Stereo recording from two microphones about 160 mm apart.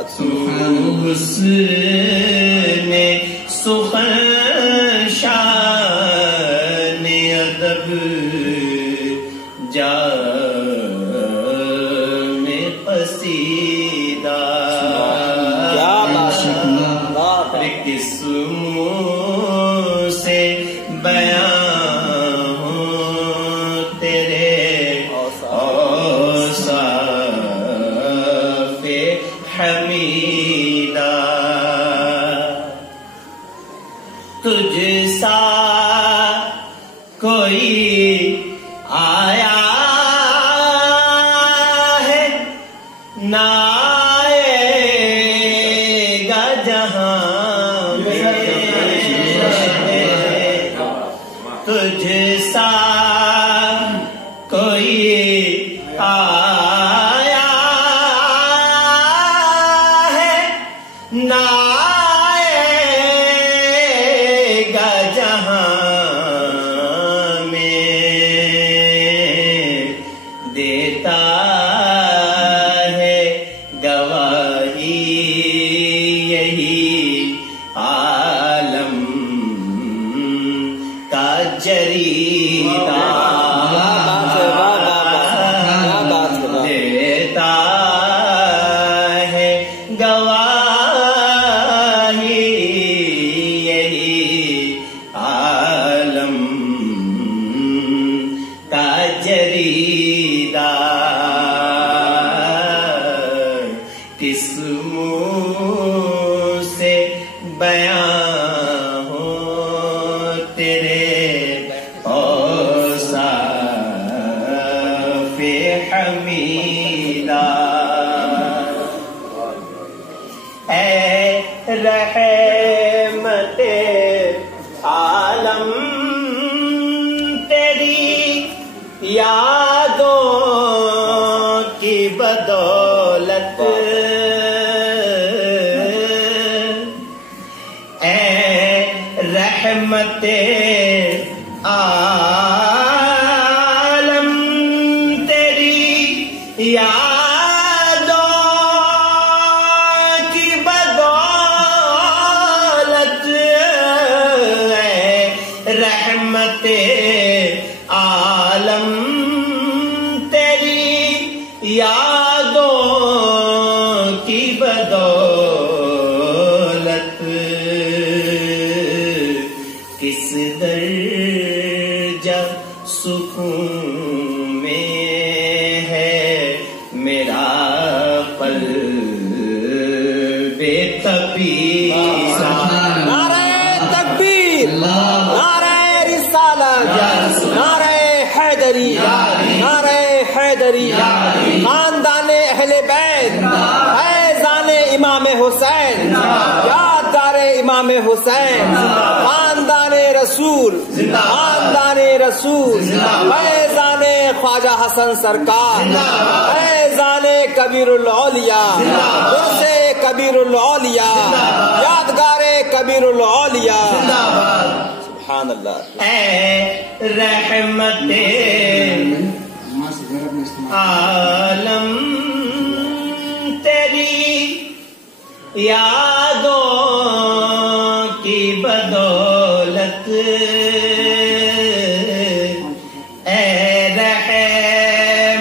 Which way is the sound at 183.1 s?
35° left (ahead or behind).